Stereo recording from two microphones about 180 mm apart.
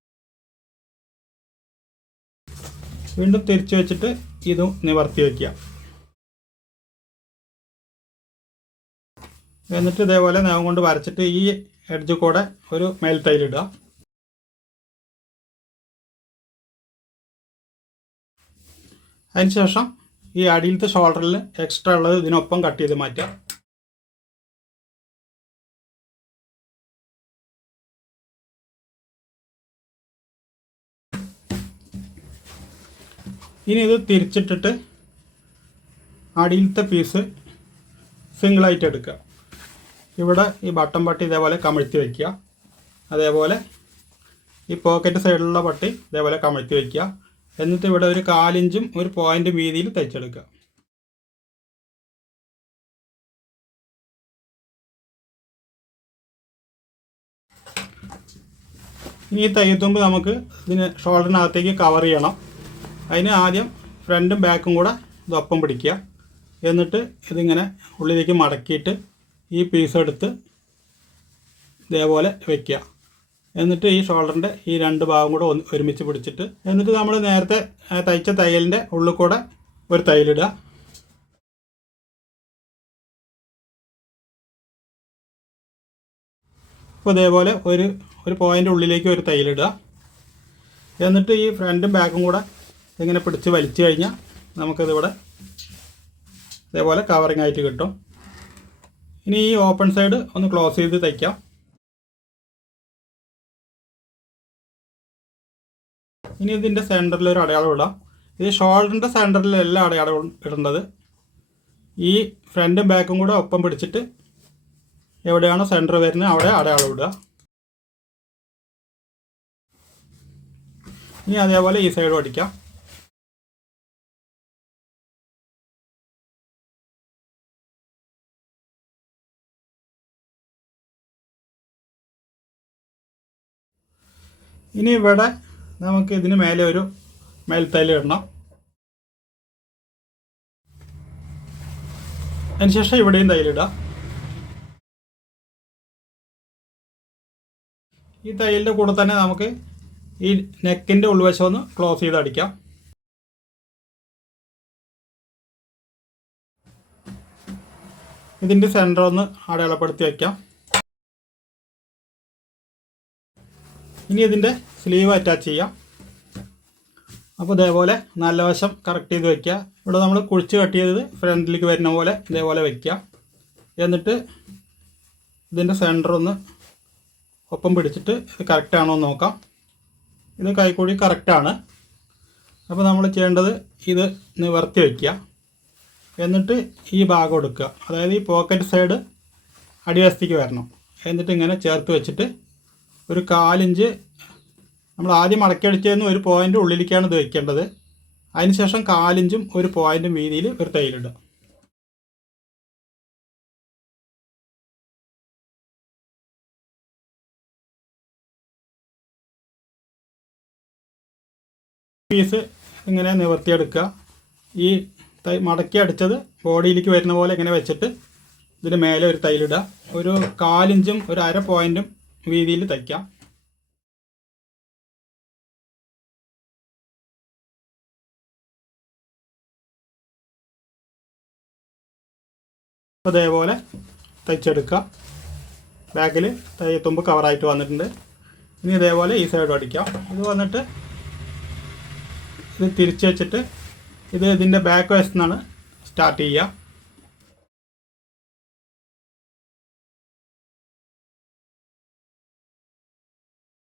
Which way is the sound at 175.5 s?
30° left (ahead or behind).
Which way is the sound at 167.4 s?
25° left (ahead or behind).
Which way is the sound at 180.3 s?
30° left (ahead or behind).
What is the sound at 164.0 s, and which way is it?
Speech, 25° left (ahead or behind).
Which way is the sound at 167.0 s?
25° left (ahead or behind).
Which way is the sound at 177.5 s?
30° left (ahead or behind).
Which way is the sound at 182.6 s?
25° left (ahead or behind).